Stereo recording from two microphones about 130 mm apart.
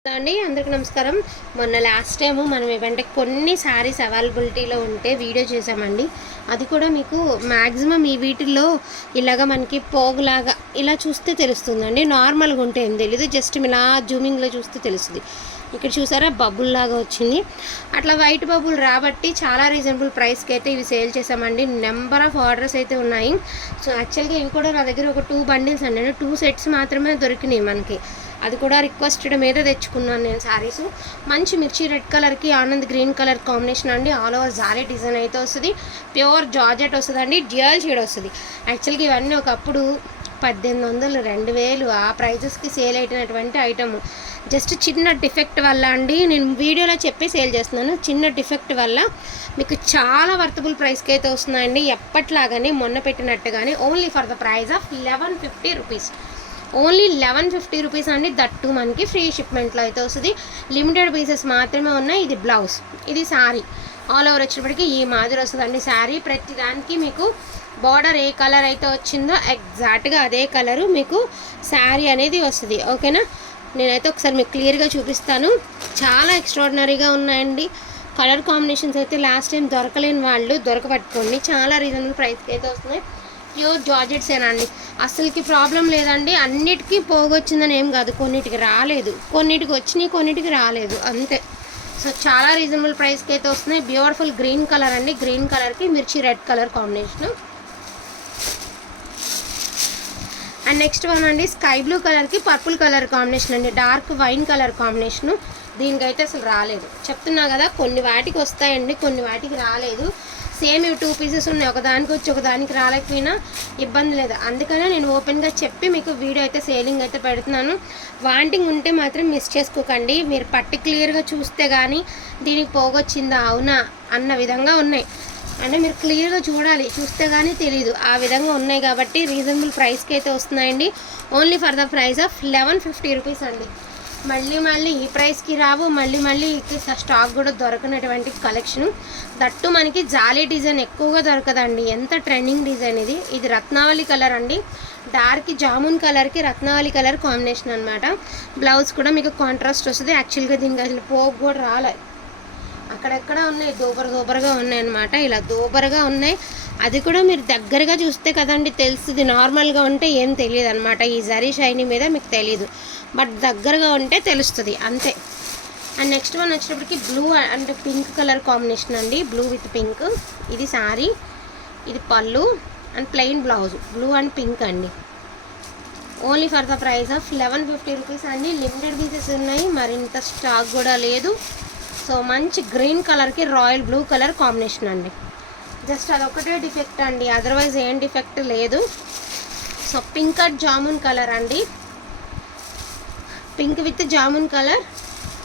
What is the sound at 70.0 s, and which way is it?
A woman's voice, 65° left (ahead or behind).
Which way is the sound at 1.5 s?
65° left (ahead or behind).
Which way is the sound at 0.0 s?
65° left (ahead or behind).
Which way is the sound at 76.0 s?
75° left (ahead or behind).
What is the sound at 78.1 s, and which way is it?
A woman's voice, 50° left (ahead or behind).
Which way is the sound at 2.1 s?
45° left (ahead or behind).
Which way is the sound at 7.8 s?
90° left.